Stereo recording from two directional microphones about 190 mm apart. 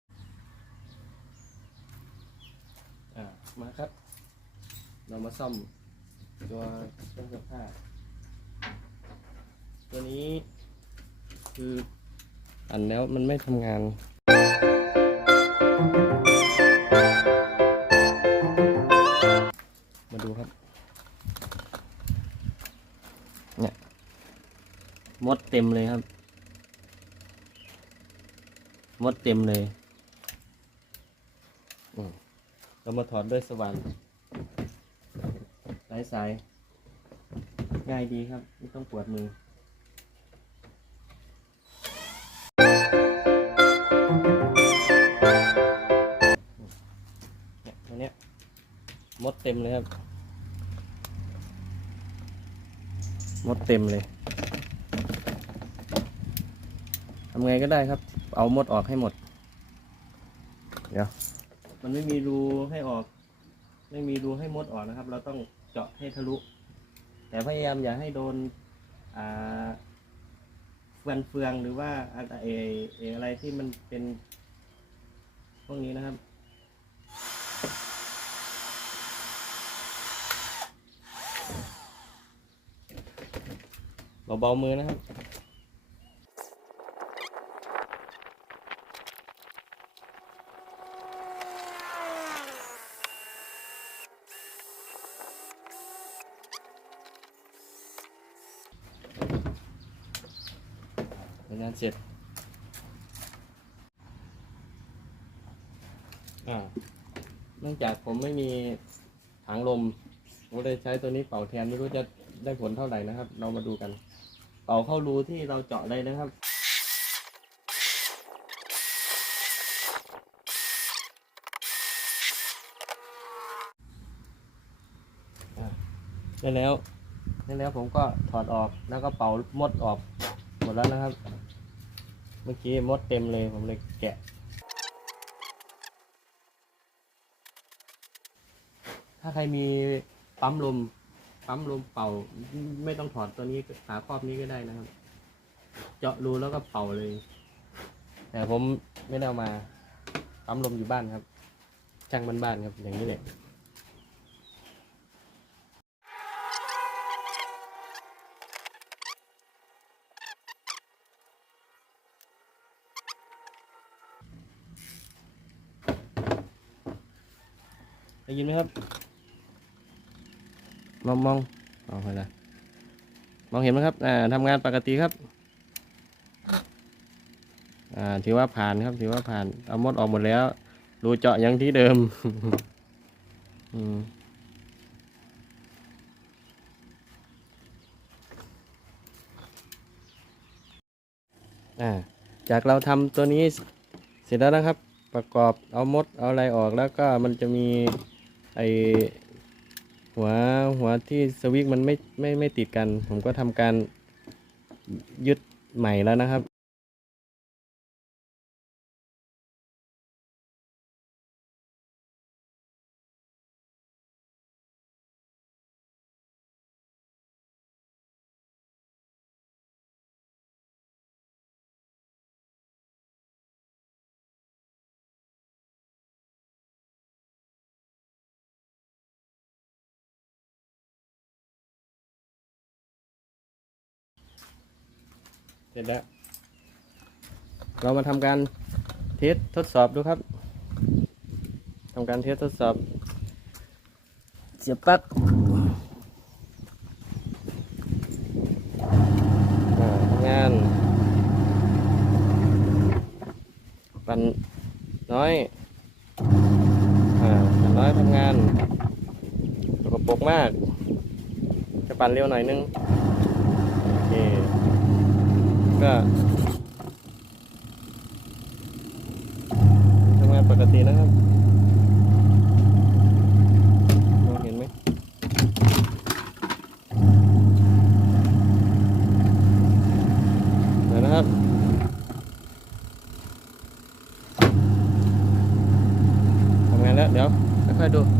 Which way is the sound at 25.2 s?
25° right (ahead or behind).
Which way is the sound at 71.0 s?
10° left (ahead or behind).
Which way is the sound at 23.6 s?
10° right (ahead or behind).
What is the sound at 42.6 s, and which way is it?
Music, centre (ahead or behind).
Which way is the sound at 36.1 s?
15° left (ahead or behind).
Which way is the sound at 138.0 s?
Centre (ahead or behind).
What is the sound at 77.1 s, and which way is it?
Drill, 5° left (ahead or behind).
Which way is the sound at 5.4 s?
25° left (ahead or behind).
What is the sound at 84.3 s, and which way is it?
Speech, 30° left (ahead or behind).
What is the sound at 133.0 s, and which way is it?
Speech, 25° left (ahead or behind).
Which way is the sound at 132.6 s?
25° left (ahead or behind).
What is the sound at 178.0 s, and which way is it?
Speech, 5° left (ahead or behind).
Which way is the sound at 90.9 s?
Centre (ahead or behind).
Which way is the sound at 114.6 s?
25° left (ahead or behind).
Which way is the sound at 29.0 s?
25° right (ahead or behind).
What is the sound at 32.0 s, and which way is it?
Speech, 30° left (ahead or behind).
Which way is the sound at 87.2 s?
Centre (ahead or behind).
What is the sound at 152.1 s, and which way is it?
Speech, 25° left (ahead or behind).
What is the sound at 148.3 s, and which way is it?
Speech, 25° left (ahead or behind).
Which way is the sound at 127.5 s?
20° left (ahead or behind).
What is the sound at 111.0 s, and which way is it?
Speech, 30° left (ahead or behind).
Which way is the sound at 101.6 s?
30° left (ahead or behind).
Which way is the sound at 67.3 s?
15° left (ahead or behind).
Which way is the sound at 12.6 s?
35° left (ahead or behind).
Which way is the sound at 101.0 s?
5° left (ahead or behind).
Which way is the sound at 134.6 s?
5° left (ahead or behind).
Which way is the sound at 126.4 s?
30° left (ahead or behind).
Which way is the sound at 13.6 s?
15° left (ahead or behind).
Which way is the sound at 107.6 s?
25° left (ahead or behind).